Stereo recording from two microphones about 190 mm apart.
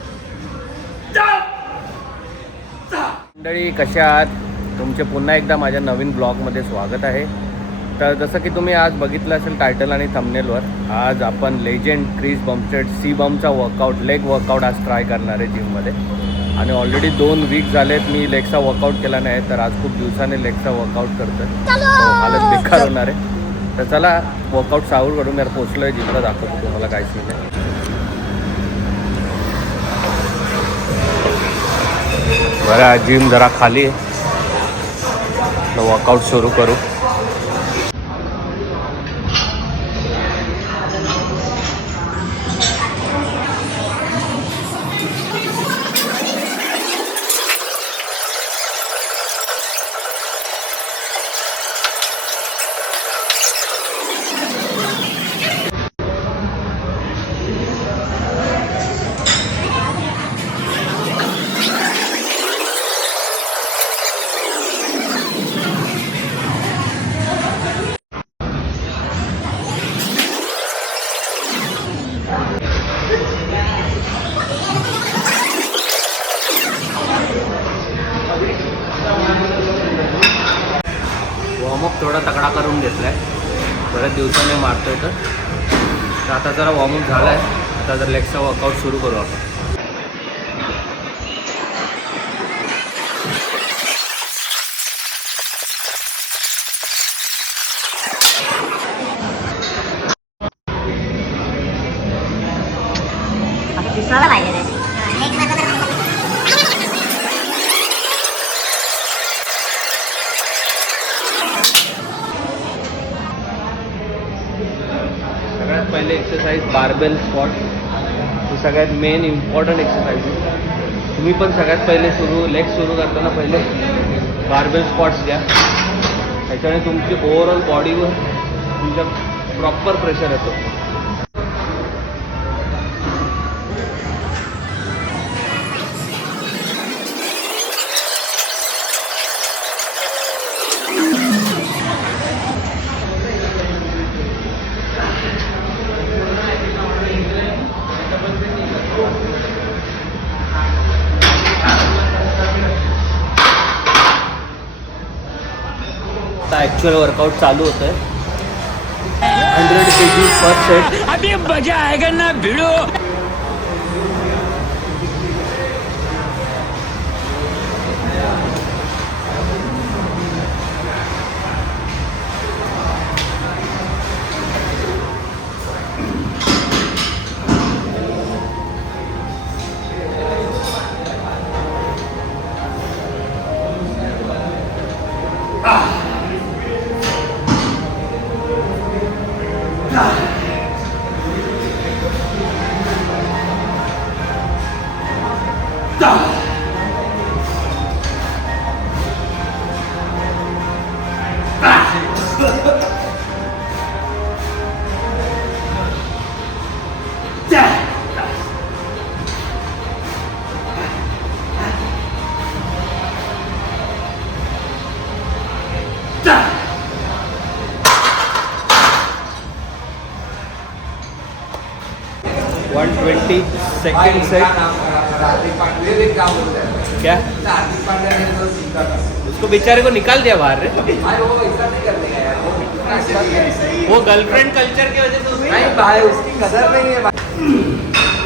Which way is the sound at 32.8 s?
15° right (ahead or behind).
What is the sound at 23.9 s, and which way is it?
Speech, 20° left (ahead or behind).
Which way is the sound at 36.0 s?
15° right (ahead or behind).